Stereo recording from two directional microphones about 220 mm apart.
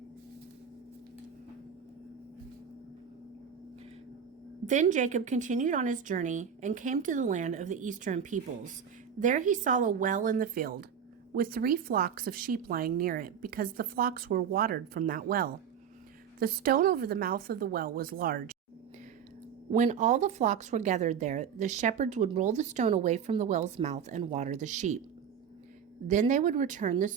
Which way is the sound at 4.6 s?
35° right (ahead or behind).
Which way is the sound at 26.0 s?
35° right (ahead or behind).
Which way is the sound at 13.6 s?
40° right (ahead or behind).